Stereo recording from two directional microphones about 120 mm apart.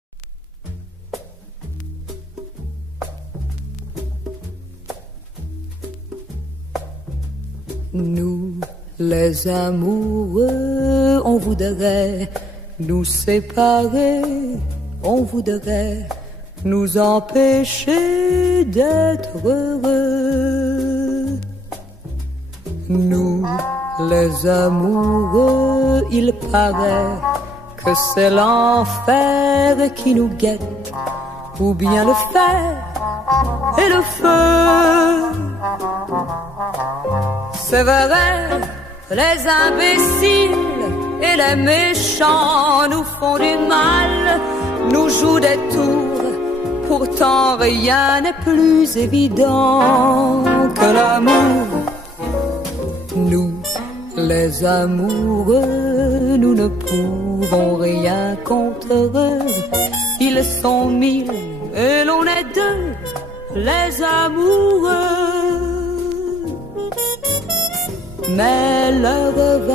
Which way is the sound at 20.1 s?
20° left (ahead or behind).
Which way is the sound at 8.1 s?
Centre (ahead or behind).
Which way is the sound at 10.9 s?
Centre (ahead or behind).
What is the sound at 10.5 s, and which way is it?
Music, 25° left (ahead or behind).